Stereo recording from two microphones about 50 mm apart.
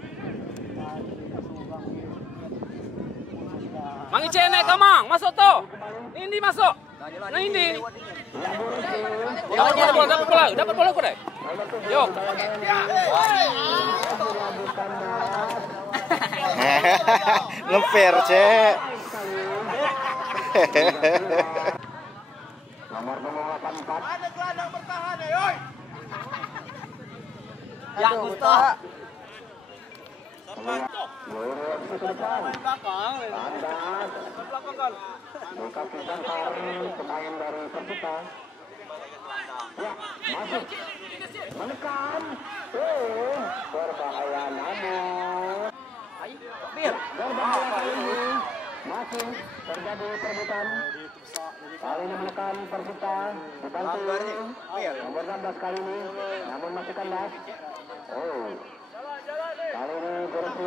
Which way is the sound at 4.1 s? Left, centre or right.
Left.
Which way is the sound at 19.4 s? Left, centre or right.
Centre.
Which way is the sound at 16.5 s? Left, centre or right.
Centre.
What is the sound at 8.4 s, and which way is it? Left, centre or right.
Speech, centre.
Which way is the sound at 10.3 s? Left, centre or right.
Centre.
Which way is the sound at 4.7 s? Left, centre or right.
Centre.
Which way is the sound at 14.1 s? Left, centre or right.
Left.